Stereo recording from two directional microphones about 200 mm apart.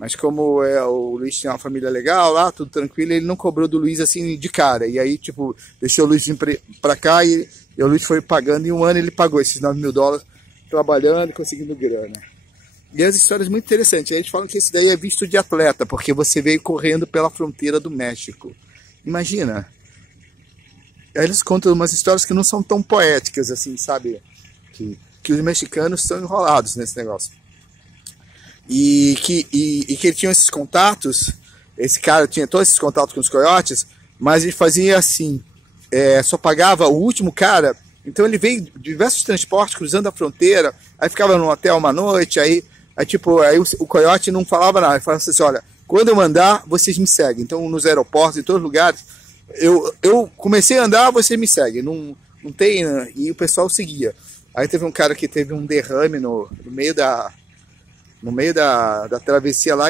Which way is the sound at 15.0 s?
10° left (ahead or behind).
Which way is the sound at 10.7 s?
20° left (ahead or behind).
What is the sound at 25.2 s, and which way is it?
Speech, 10° right (ahead or behind).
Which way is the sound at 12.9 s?
50° left (ahead or behind).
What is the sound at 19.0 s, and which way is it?
Speech, 15° right (ahead or behind).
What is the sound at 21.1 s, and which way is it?
Speech, 10° right (ahead or behind).